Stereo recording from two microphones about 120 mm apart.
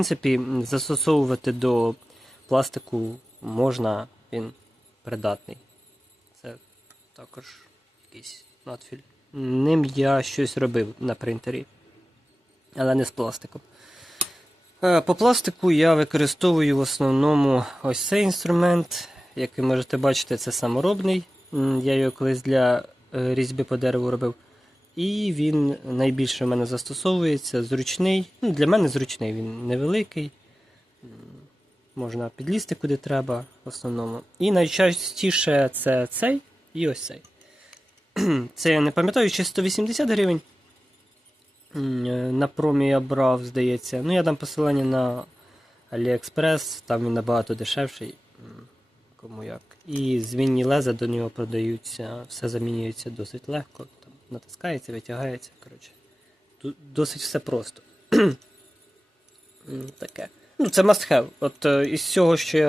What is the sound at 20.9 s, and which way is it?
Speech, centre (ahead or behind).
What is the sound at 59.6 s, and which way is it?
Speech, 5° right (ahead or behind).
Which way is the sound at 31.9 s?
Centre (ahead or behind).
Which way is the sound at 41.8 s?
Centre (ahead or behind).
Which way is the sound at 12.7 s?
Centre (ahead or behind).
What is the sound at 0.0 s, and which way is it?
Speech, centre (ahead or behind).